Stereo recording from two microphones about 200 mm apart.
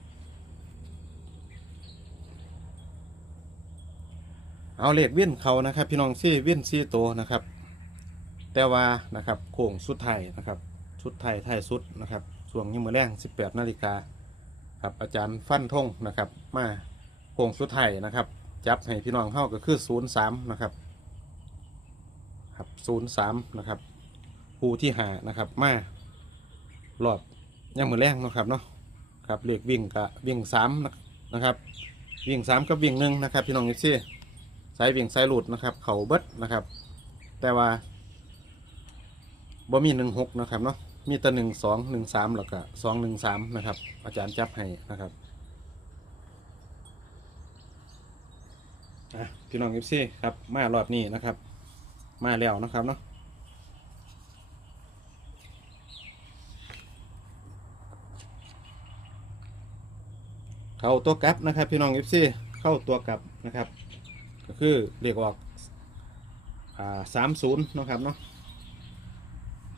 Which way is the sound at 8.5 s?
25° right (ahead or behind).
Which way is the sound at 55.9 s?
30° left (ahead or behind).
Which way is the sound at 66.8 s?
30° right (ahead or behind).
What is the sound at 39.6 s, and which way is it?
Speech, 25° right (ahead or behind).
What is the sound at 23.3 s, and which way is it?
Speech, 25° right (ahead or behind).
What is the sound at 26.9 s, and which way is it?
Speech, 35° right (ahead or behind).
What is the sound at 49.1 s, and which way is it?
Speech, 35° right (ahead or behind).